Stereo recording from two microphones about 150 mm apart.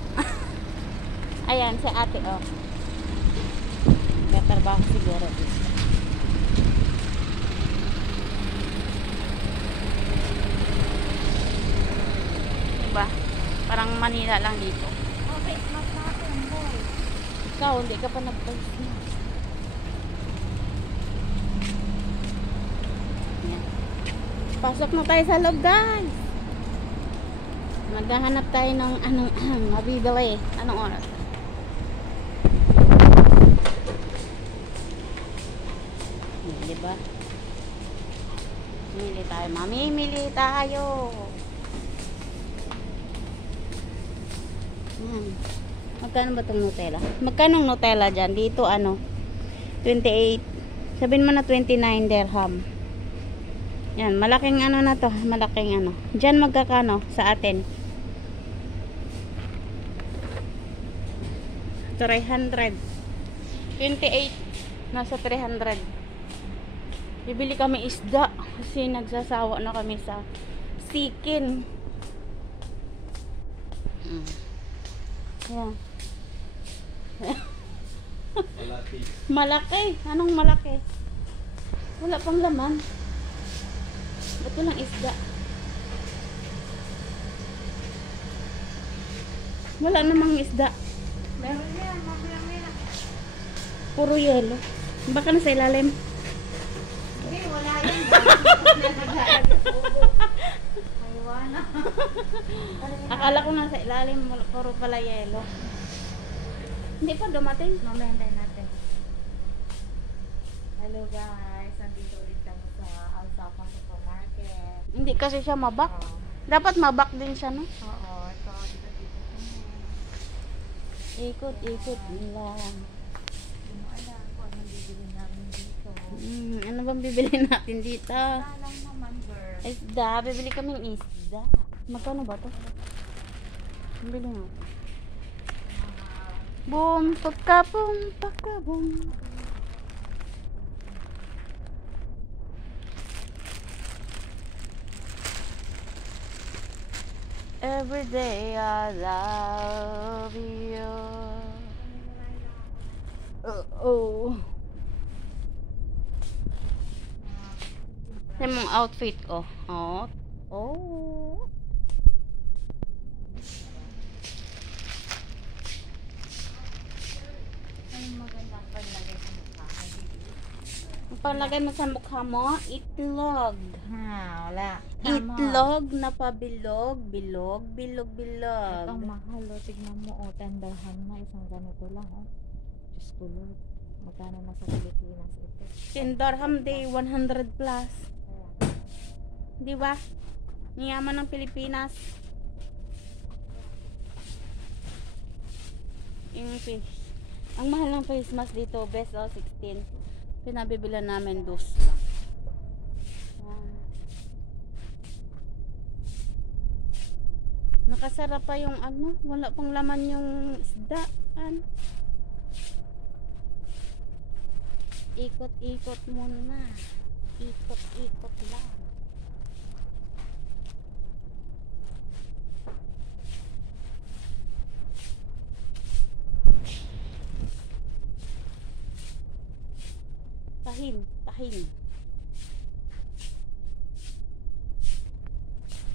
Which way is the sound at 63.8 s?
40° left (ahead or behind).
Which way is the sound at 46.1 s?
50° left (ahead or behind).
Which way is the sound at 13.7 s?
20° left (ahead or behind).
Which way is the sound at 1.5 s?
30° left (ahead or behind).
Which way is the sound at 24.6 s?
35° left (ahead or behind).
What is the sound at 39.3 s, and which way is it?
Music, 20° left (ahead or behind).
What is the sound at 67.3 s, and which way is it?
A woman's voice, 35° left (ahead or behind).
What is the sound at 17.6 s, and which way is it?
Speech, 25° left (ahead or behind).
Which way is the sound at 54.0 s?
60° left (ahead or behind).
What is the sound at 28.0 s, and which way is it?
A woman's voice, 35° left (ahead or behind).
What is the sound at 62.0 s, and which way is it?
A woman's voice, 65° left (ahead or behind).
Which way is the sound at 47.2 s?
50° left (ahead or behind).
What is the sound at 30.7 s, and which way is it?
Music, 15° left (ahead or behind).